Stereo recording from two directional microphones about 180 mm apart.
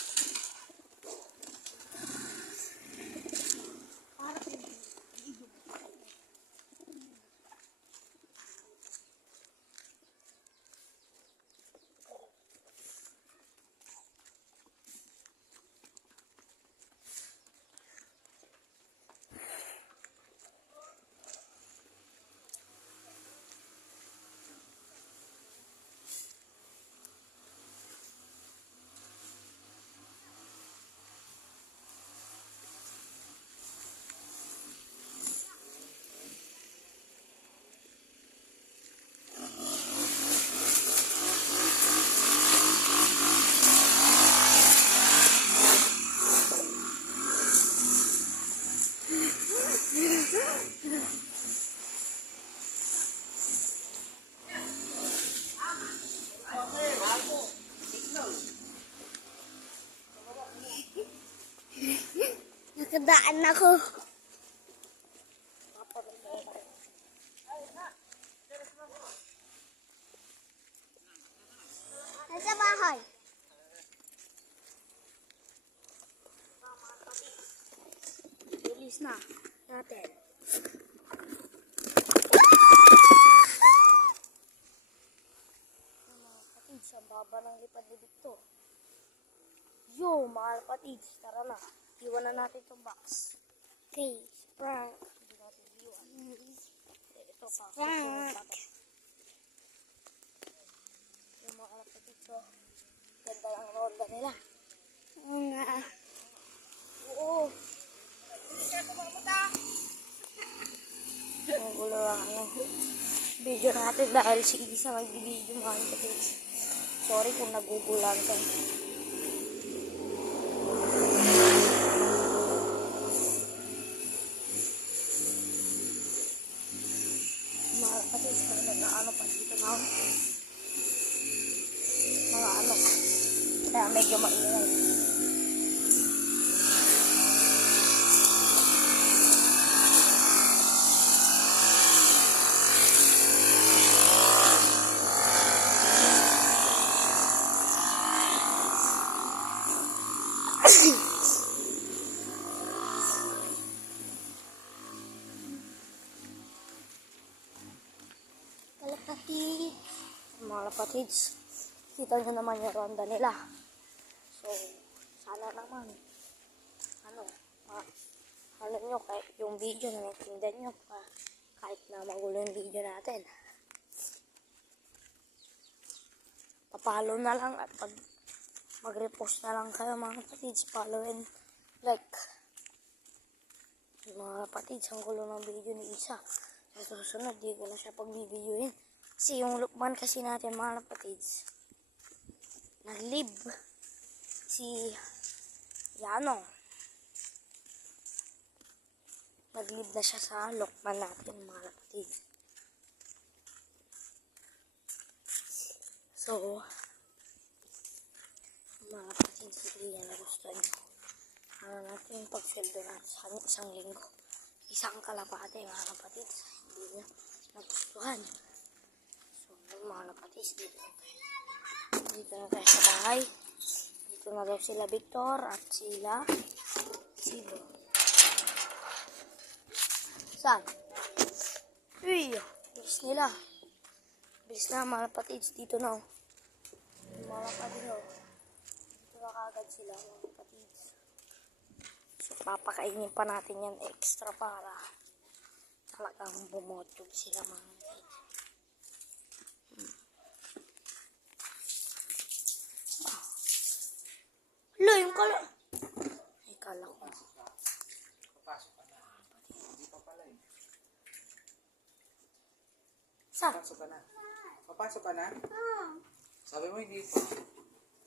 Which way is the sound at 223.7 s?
10° left (ahead or behind).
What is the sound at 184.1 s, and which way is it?
Speech, 5° left (ahead or behind).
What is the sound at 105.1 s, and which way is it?
Speech, 45° left (ahead or behind).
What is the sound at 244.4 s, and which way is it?
Speech, 20° left (ahead or behind).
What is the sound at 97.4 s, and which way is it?
Speech, 40° left (ahead or behind).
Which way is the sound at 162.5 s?
Centre (ahead or behind).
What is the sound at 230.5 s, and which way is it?
Speech, 20° left (ahead or behind).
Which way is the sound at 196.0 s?
5° right (ahead or behind).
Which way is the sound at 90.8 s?
35° left (ahead or behind).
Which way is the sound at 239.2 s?
15° left (ahead or behind).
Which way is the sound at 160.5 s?
Centre (ahead or behind).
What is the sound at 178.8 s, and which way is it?
Speech, 10° right (ahead or behind).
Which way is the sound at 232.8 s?
20° left (ahead or behind).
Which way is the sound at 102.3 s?
25° left (ahead or behind).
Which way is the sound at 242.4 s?
15° left (ahead or behind).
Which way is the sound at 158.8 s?
20° right (ahead or behind).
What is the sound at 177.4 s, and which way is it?
Speech, 15° right (ahead or behind).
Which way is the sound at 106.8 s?
10° left (ahead or behind).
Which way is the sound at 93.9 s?
35° left (ahead or behind).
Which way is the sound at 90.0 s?
50° left (ahead or behind).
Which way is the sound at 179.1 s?
Centre (ahead or behind).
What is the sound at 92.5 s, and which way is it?
Speech, 20° left (ahead or behind).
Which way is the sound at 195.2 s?
45° right (ahead or behind).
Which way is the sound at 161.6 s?
15° left (ahead or behind).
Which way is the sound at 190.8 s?
15° right (ahead or behind).